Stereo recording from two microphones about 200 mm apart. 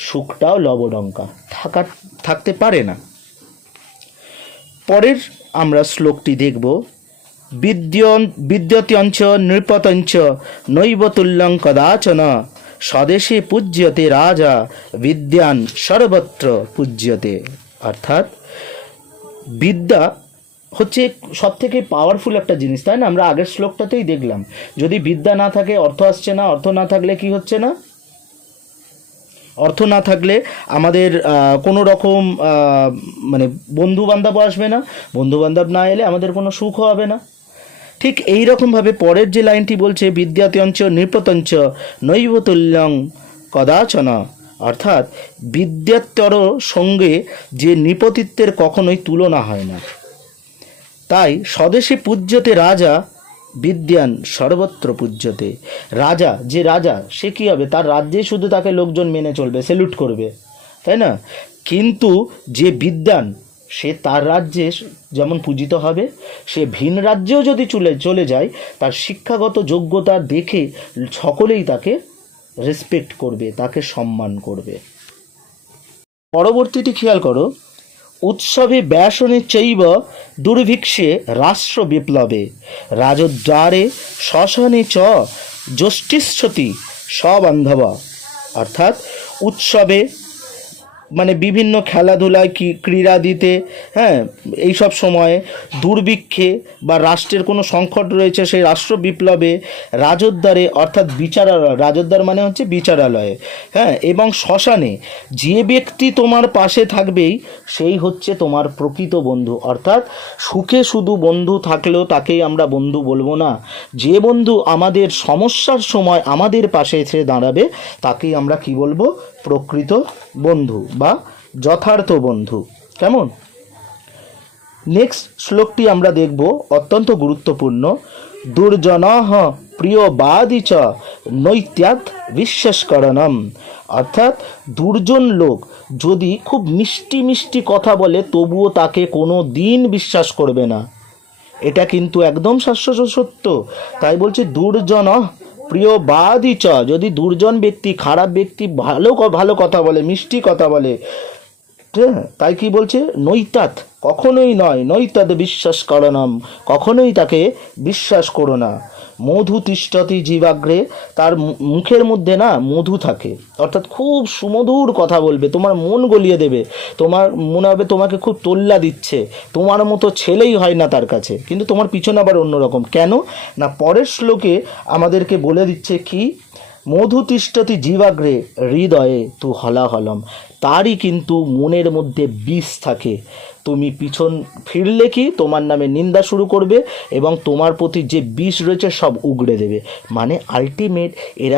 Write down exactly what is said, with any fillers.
শুকটাও লবডঙ্কা থাকা থাকতে পারে না। পরের আমরা শ্লোকটি দেখব। বিদ্যন বিদ্যত্যঞ্চ নৃপতঞ্চ নৈব তুল্যং কদাচন স্বদেশে পূজ্যতে রাজা বিদ্যান সর্বত্র পূজ্যতে। অর্থাৎ বিদ্যা হচ্ছে সব থেকে পাওয়ারফুল একটা জিনিস, তাই না? আমরা আগের শ্লোকটাতেই দেখলাম, যদি বিদ্যা না থাকে অর্থ আসছে না, অর্থ না থাকলে কি হচ্ছে না, অর্থ না থাকলে আমাদের কোনো রকম মানে বন্ধু বান্ধব আসবে না, বন্ধু বান্ধব না এলে আমাদের কোনো সুখ হবে না। ঠিক এই রকমভাবে পরের যে লাইনটি বলছে বিদ্যাত্যঞ্চ নৃপতঞ্চ নৈব তুল্যং কদাচন, অর্থাৎ বিদ্যাত্তর সঙ্গে যে নৃপতিত্বের কখনোই তুলনা হয় না। তাই স্বদেশে পূজ্যতে রাজা বিদ্যান সর্বত্র পূজ্যতে। রাজা যে রাজা সে কী হবে, তার রাজ্যে শুধু তাকে লোকজন মেনে চলবে, স্যালুট করবে, তাই না? কিন্তু যে বিদ্যান সে তার রাজ্যে যেমন পূজিত হবে, সে ভিন রাজ্যেও যদি চলে চলে যায় তার শিক্ষাগত যোগ্যতা দেখে সকলেই তাকে রেসপেক্ট করবে, তাকে সম্মান করবে। পরবর্তীটি খেয়াল করো। উৎসবে ব্যাসনে চৈব দুর্ভিক্ষে রাষ্ট্র বিপ্লবে রাজদ্বারে শ্মশানে চ জ্যোষ্ঠিষ্ঠতি সবান্ধব। অর্থাৎ উৎসবে মানে বিভিন্ন খেলাধুলায় কি ক্রীড়া দিতে, হ্যাঁ, এইসব সময়ে দুর্ভিক্ষে বা রাষ্ট্রের কোনো সংকট রয়েছে সেই রাষ্ট্র বিপ্লবে রাজদ্বারে অর্থাৎ বিচারালয়, রাজদ্বার মানে হচ্ছে বিচারালয়ে, হ্যাঁ, এবং শ্মশানে যে ব্যক্তি তোমার পাশে থাকবেই সেই হচ্ছে তোমার প্রকৃত বন্ধু। অর্থাৎ সুখে শুধু বন্ধু থাকলেও তাকেই আমরা বন্ধু বলবো না, যে বন্ধু আমাদের সমস্যার সময় আমাদের পাশে এসে দাঁড়াবে তাকেই আমরা কি বলবো, প্রকৃত বন্ধু বা যথার্থ বন্ধু। কেমন? নেক্সট শ্লোকটি আমরা দেখব, অত্যন্ত গুরুত্বপূর্ণ। দুর্জনঃ প্রিয়বাদী চ নৈত্যাৎ বিশ্বাসকরণম। অর্থাৎ দুর্জন লোক যদি খুব মিষ্টি মিষ্টি কথা বলে তবুও তাকে কোনো দিন বিশ্বাস করবে না, এটা কিন্তু একদম শাশ্বত সত্য। তাই বলছে দুর্জনঃ প্রিয়বাদী চ, যদি দুর্জন ব্যক্তি, খারাপ ব্যক্তি ভালো ভালো কথা বলে, মিষ্টি কথা বলে, তাই কি বলছে, নৈতাৎ, কখনোই নয়, নৈতাৎ বিশ্বাস করণম, কখনোই তাকে বিশ্বাস করো না। মধু তিষ্ঠতি জিবাগ্রে, তার মুখের মধ্যে না মধু থাকে, অর্থাৎ খুব সুমধুর কথা বলবে, তোমার মন গলিয়ে দেবে, তোমার মনে হবে তোমাকে খুব তোল্লা দিচ্ছে, তোমার মতো ছেলেই হয় না তার কাছে, কিন্তু তোমার পিছনে আবার অন্যরকম। কেন না, পরের শ্লোকে আমাদেরকে বলে দিচ্ছে কি, মধু তিষ্ঠতি জিবাগ্রে হৃদয়ে তু হলাহলম, তারই কিন্তু মনের মধ্যে বিষ থাকে। তুমি পিছন ফিরলে কি তোমার নামে নিন্দা শুরু করবে এবং তোমার প্রতি যে বিষ রয়েছে সব উগড়ে দেবে। মানে আলটিমেট এরা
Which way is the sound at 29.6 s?
50° left (ahead or behind).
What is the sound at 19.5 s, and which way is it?
Speech, 50° left (ahead or behind).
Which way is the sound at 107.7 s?
20° left (ahead or behind).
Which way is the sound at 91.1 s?
40° left (ahead or behind).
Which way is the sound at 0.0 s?
35° left (ahead or behind).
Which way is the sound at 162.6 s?
20° left (ahead or behind).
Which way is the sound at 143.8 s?
40° left (ahead or behind).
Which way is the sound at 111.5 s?
30° left (ahead or behind).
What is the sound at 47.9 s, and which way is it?
Speech, 45° left (ahead or behind).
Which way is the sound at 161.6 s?
30° left (ahead or behind).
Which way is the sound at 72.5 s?
35° left (ahead or behind).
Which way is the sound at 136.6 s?
20° left (ahead or behind).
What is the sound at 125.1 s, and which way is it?
Speech, 35° left (ahead or behind).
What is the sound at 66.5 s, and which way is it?
Speech, 25° left (ahead or behind).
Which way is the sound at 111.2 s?
5° left (ahead or behind).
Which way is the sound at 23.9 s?
50° left (ahead or behind).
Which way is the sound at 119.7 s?
40° left (ahead or behind).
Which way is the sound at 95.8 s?
40° left (ahead or behind).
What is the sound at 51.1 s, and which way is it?
Speech, 50° left (ahead or behind).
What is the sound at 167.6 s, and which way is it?
Speech, 30° left (ahead or behind).